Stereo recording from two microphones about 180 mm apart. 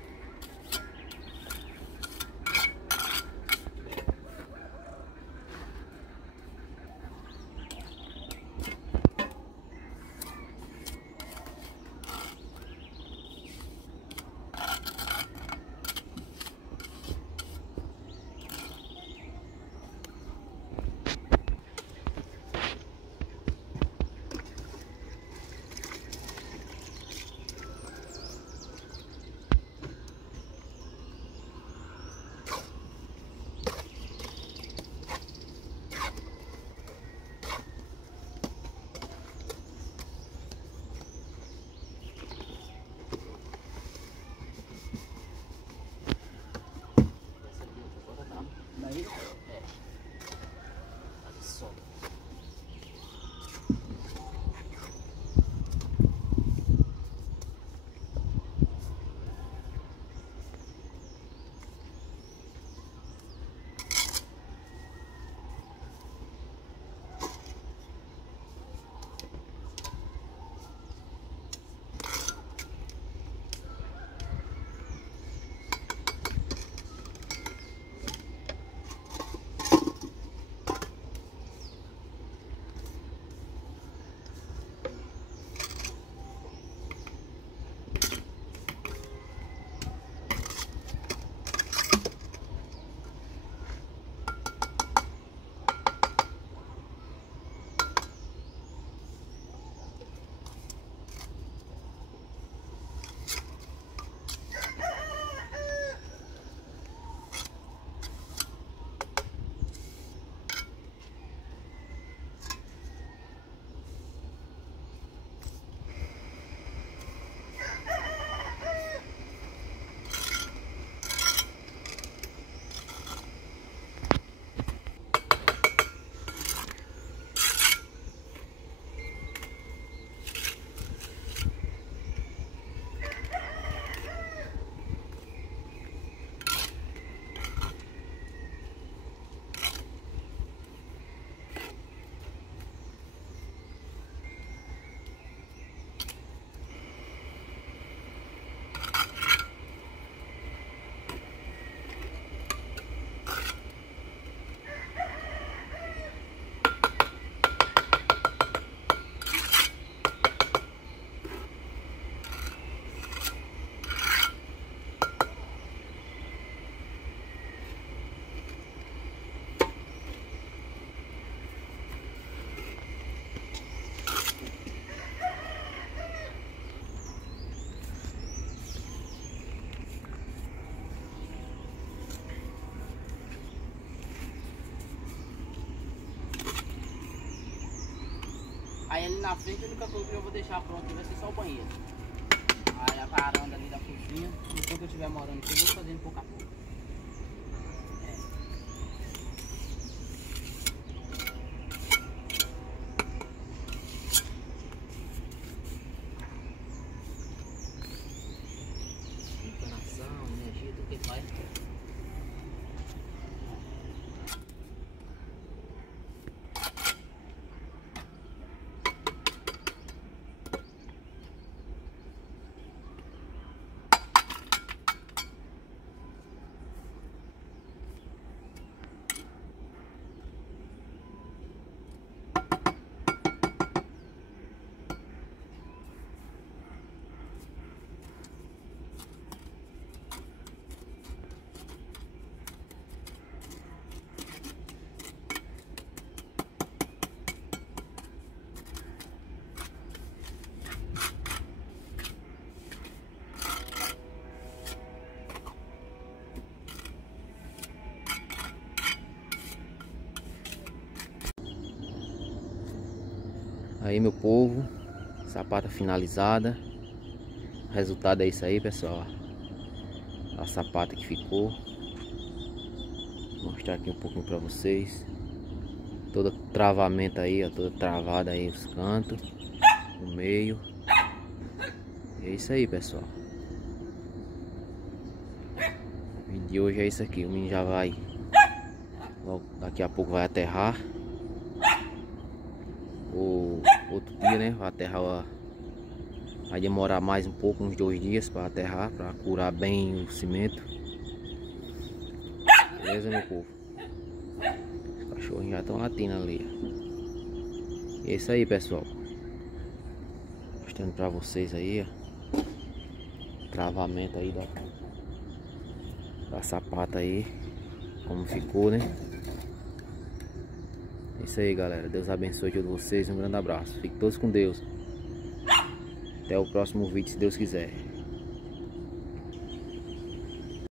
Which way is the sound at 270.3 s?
5° left (ahead or behind).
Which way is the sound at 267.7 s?
5° left (ahead or behind).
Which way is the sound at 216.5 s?
20° left (ahead or behind).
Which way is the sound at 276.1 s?
5° left (ahead or behind).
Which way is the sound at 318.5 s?
10° left (ahead or behind).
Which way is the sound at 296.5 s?
5° left (ahead or behind).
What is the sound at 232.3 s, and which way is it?
Music, 20° left (ahead or behind).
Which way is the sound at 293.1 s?
10° left (ahead or behind).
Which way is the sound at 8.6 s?
30° right (ahead or behind).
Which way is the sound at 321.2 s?
10° left (ahead or behind).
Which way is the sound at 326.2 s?
5° left (ahead or behind).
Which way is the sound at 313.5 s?
20° left (ahead or behind).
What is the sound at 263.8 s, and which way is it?
Speech, 5° left (ahead or behind).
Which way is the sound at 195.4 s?
10° left (ahead or behind).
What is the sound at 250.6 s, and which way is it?
Rub, 15° left (ahead or behind).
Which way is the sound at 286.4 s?
5° left (ahead or behind).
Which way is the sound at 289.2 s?
5° left (ahead or behind).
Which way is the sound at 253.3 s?
15° left (ahead or behind).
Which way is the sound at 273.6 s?
5° left (ahead or behind).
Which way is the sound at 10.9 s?
20° left (ahead or behind).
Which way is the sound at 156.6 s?
15° left (ahead or behind).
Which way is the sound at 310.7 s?
5° left (ahead or behind).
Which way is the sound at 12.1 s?
25° left (ahead or behind).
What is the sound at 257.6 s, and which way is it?
Dishes, 10° left (ahead or behind).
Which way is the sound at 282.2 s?
5° left (ahead or behind).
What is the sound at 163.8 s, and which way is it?
Filing, 15° left (ahead or behind).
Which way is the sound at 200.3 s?
15° left (ahead or behind).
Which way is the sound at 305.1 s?
5° left (ahead or behind).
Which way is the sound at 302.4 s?
55° right (ahead or behind).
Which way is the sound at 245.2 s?
15° left (ahead or behind).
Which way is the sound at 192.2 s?
15° left (ahead or behind).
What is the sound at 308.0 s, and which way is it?
Speech, 5° left (ahead or behind).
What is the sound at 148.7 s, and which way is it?
Filing, 15° left (ahead or behind).